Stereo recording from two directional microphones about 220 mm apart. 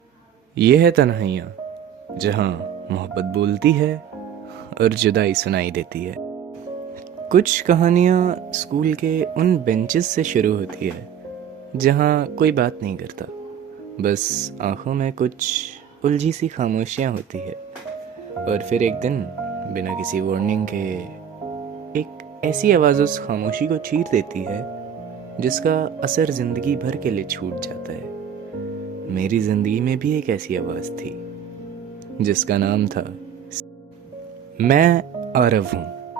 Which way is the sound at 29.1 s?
40° right (ahead or behind).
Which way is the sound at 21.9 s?
40° right (ahead or behind).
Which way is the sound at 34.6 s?
40° right (ahead or behind).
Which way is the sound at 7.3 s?
35° right (ahead or behind).